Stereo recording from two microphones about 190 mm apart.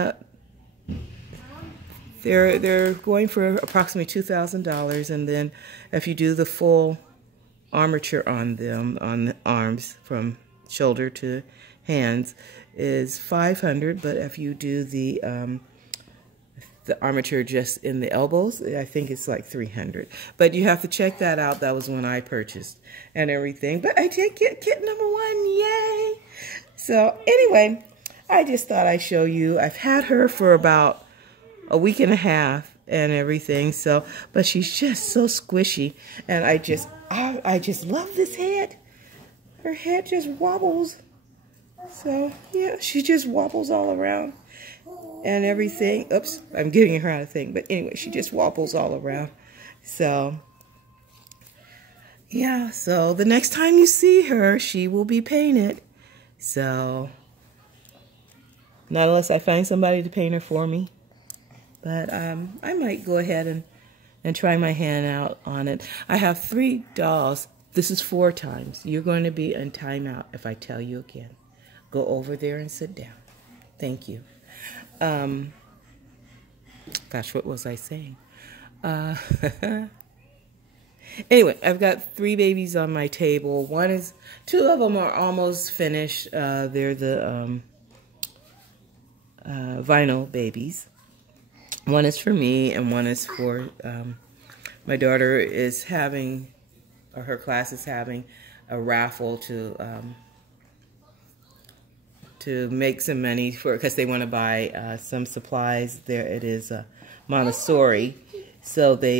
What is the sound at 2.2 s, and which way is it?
Speech, 60° right (ahead or behind).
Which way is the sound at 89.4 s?
45° right (ahead or behind).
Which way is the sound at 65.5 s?
50° right (ahead or behind).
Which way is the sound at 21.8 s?
55° right (ahead or behind).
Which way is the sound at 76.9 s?
55° right (ahead or behind).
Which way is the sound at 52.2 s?
55° right (ahead or behind).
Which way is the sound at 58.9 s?
35° right (ahead or behind).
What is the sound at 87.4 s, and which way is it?
Speech, 45° right (ahead or behind).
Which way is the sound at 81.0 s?
55° right (ahead or behind).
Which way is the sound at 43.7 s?
50° right (ahead or behind).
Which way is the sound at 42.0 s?
50° right (ahead or behind).